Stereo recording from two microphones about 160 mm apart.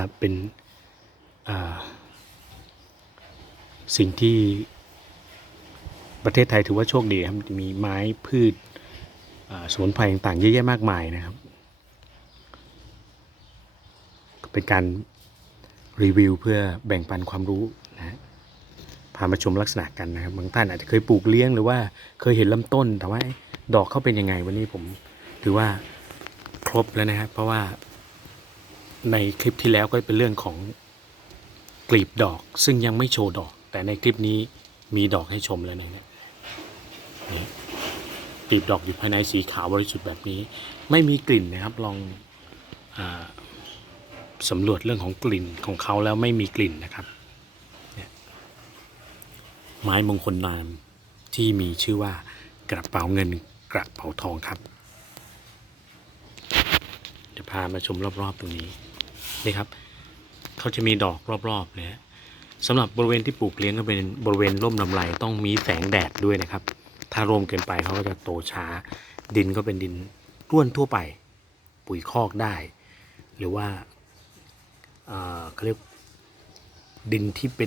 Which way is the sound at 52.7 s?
5° right (ahead or behind).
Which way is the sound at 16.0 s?
20° right (ahead or behind).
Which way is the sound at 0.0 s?
15° right (ahead or behind).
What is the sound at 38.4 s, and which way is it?
Speech, 30° right (ahead or behind).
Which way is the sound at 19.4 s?
15° right (ahead or behind).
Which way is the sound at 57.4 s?
5° left (ahead or behind).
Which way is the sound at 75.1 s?
15° left (ahead or behind).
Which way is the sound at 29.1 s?
30° right (ahead or behind).